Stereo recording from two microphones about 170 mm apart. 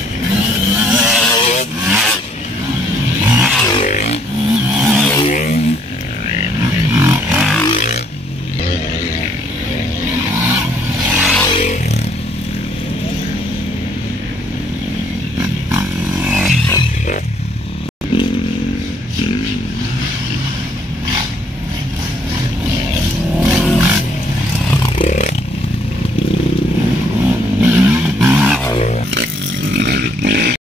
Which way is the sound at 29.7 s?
65° right (ahead or behind).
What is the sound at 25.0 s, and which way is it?
Vehicle, 50° left (ahead or behind).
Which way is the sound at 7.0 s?
10° right (ahead or behind).